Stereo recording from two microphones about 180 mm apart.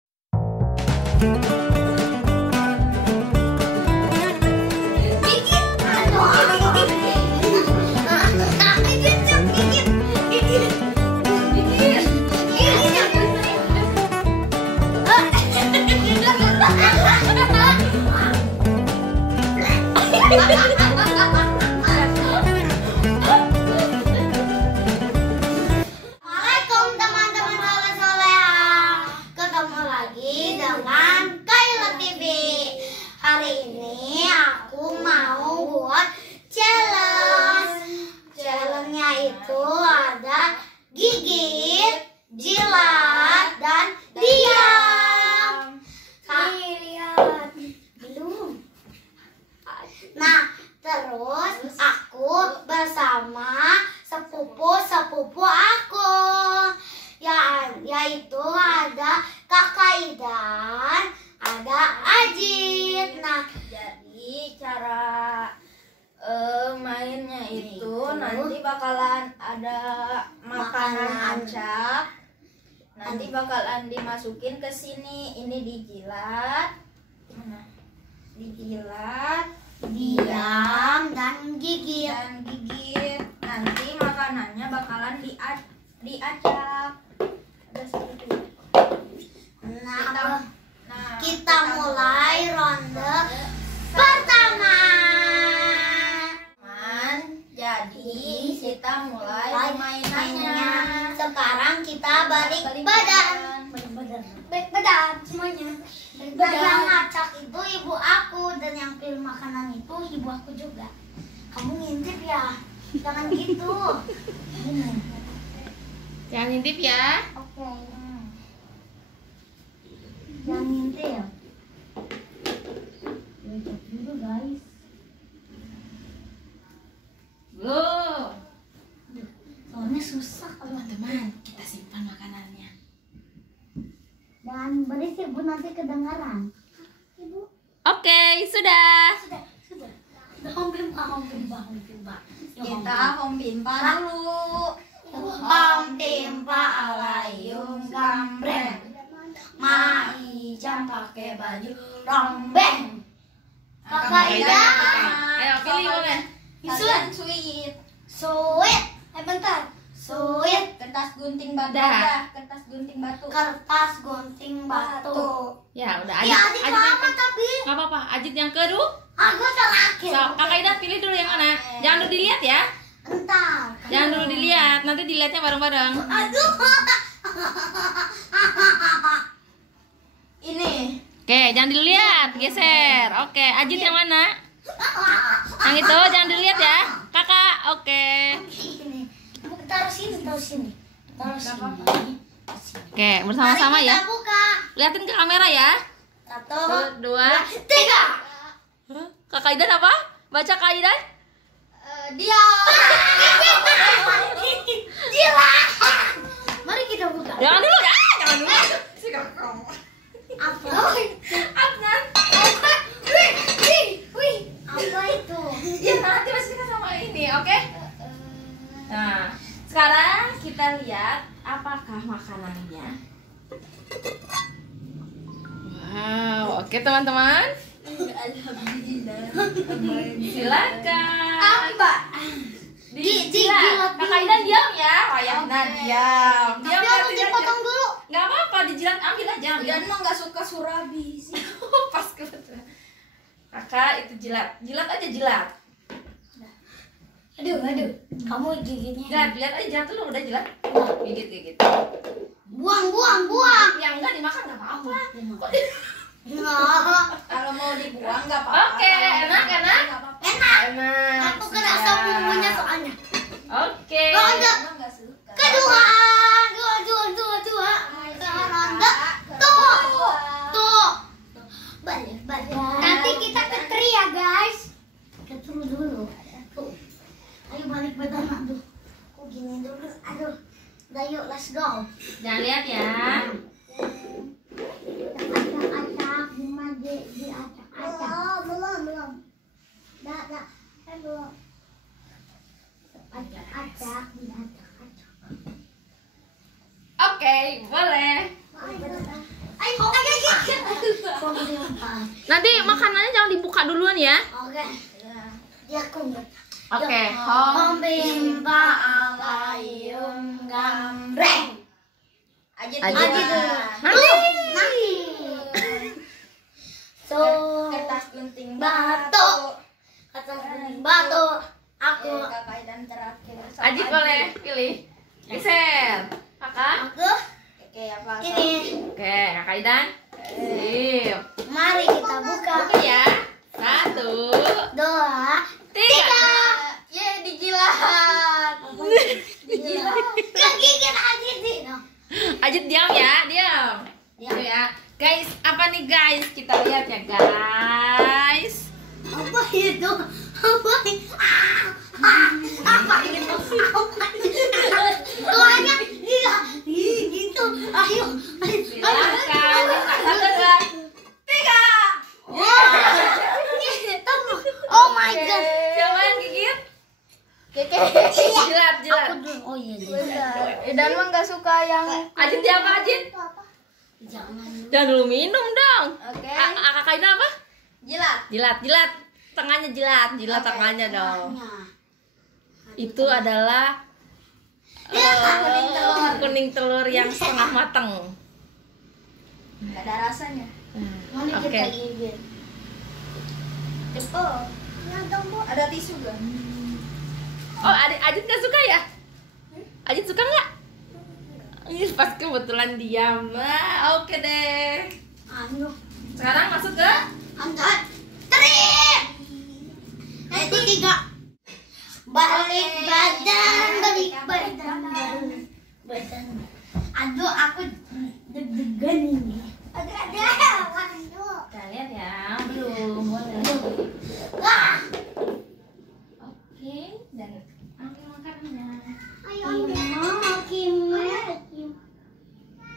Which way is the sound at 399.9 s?
30° right (ahead or behind).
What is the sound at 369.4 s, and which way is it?
Speech, centre (ahead or behind).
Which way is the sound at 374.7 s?
40° right (ahead or behind).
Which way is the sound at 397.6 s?
25° right (ahead or behind).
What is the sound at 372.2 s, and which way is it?
A woman's voice, 60° right (ahead or behind).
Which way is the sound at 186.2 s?
30° right (ahead or behind).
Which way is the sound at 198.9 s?
30° right (ahead or behind).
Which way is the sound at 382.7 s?
40° right (ahead or behind).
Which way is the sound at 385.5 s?
40° right (ahead or behind).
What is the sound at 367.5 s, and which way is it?
Speech, 25° left (ahead or behind).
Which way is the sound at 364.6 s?
5° left (ahead or behind).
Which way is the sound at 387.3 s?
40° right (ahead or behind).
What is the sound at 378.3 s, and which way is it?
A woman's voice, 40° right (ahead or behind).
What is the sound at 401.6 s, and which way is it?
A woman's voice, 30° right (ahead or behind).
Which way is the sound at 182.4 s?
30° right (ahead or behind).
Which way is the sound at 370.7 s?
20° left (ahead or behind).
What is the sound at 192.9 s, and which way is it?
A woman's voice, 30° right (ahead or behind).